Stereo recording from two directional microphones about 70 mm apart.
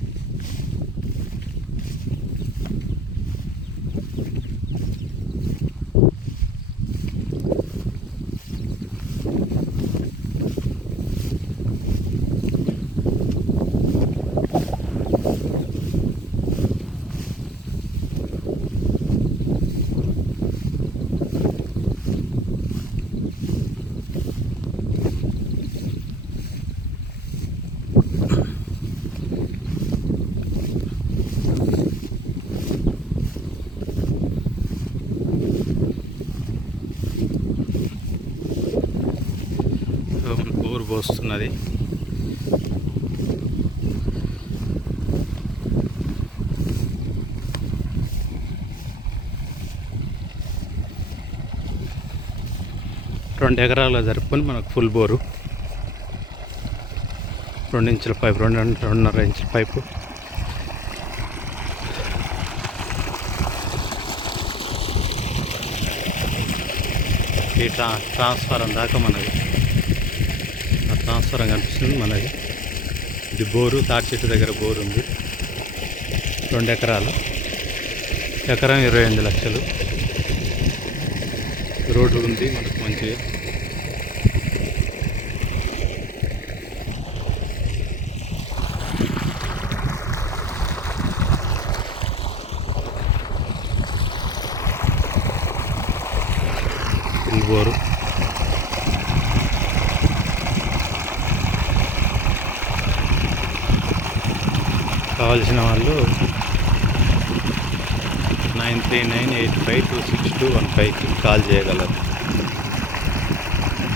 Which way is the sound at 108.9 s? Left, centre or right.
Centre.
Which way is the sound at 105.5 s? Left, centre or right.
Right.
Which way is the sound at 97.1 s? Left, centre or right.
Right.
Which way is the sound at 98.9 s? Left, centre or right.
Right.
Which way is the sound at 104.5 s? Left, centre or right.
Right.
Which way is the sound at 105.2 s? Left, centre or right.
Centre.